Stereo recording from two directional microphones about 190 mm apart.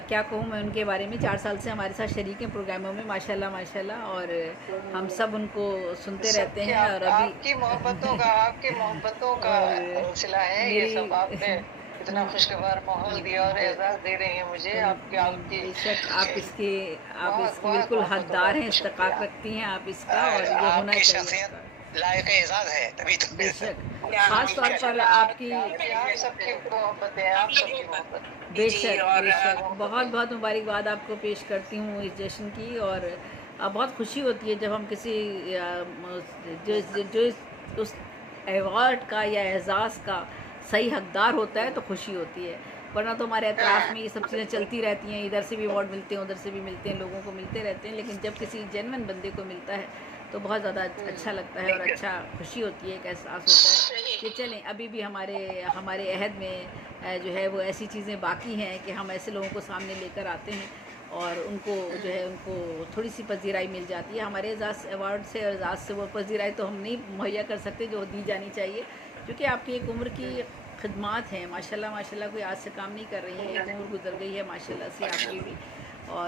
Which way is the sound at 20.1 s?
50° right (ahead or behind).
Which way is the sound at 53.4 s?
50° right (ahead or behind).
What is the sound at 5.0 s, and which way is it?
A woman's voice, 5° left (ahead or behind).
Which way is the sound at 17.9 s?
5° left (ahead or behind).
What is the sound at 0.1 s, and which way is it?
A woman's voice, 5° left (ahead or behind).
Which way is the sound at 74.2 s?
5° left (ahead or behind).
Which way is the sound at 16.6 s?
5° left (ahead or behind).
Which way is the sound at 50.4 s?
5° left (ahead or behind).